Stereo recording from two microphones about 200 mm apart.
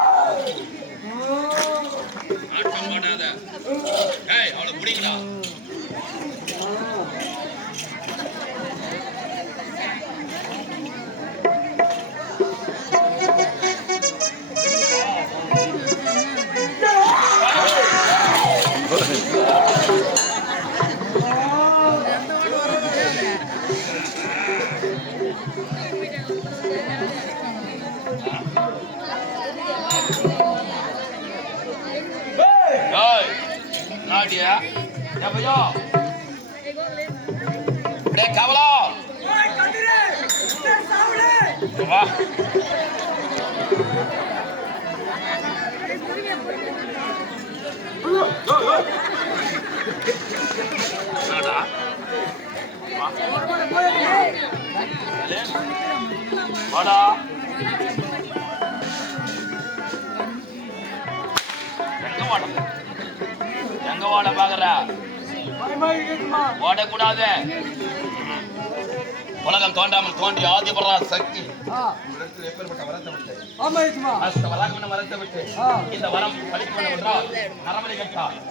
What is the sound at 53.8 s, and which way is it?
Speech, 25° left (ahead or behind).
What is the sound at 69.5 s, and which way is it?
A man's voice, centre (ahead or behind).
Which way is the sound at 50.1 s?
50° right (ahead or behind).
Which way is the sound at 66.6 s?
Centre (ahead or behind).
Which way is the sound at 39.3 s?
65° left (ahead or behind).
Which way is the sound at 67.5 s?
60° left (ahead or behind).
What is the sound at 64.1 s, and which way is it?
A man's voice, 5° right (ahead or behind).